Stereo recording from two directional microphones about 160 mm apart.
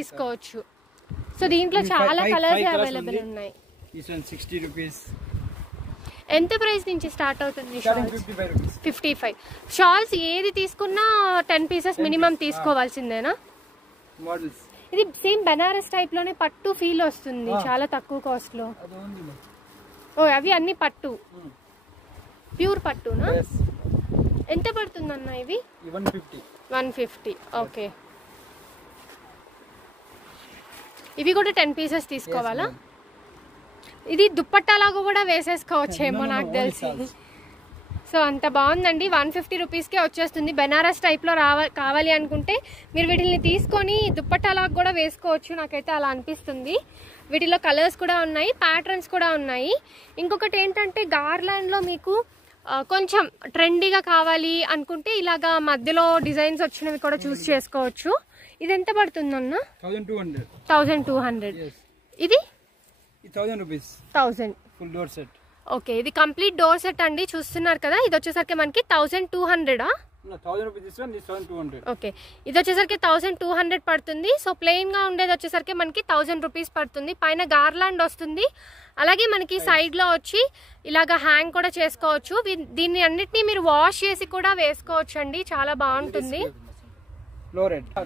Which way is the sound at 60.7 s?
10° right (ahead or behind).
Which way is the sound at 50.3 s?
10° right (ahead or behind).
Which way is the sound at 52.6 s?
Centre (ahead or behind).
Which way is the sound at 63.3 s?
70° right (ahead or behind).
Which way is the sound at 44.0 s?
Centre (ahead or behind).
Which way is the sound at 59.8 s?
90° right.